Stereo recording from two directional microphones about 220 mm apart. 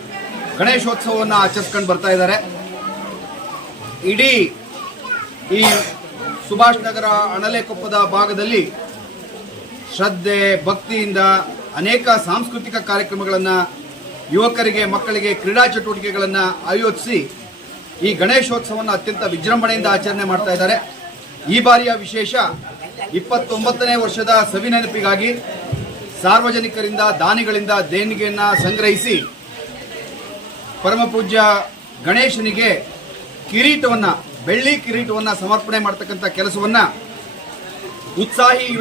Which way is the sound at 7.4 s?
Centre (ahead or behind).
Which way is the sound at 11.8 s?
Centre (ahead or behind).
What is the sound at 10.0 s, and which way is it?
A man's voice, centre (ahead or behind).